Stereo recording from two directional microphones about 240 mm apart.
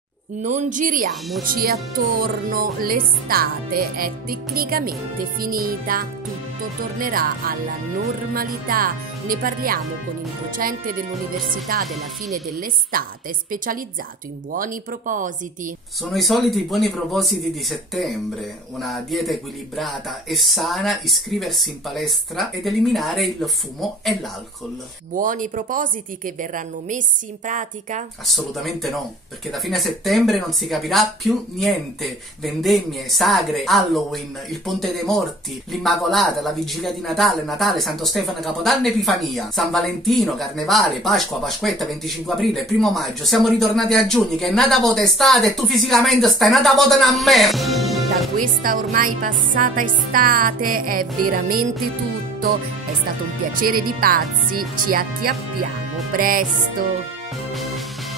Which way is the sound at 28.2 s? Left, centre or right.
Centre.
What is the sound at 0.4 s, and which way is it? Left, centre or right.
Speech, right.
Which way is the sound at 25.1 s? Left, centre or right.
Right.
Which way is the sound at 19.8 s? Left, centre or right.
Centre.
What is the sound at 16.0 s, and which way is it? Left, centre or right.
A man's voice, centre.